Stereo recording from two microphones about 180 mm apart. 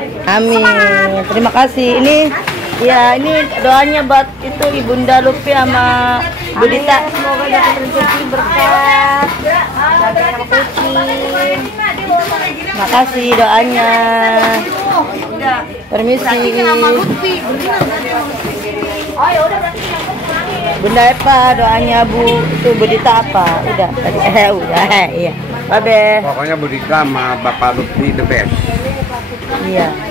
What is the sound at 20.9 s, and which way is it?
Speech, 15° right (ahead or behind).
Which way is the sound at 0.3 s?
20° right (ahead or behind).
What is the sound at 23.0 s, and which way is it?
Speech, 15° right (ahead or behind).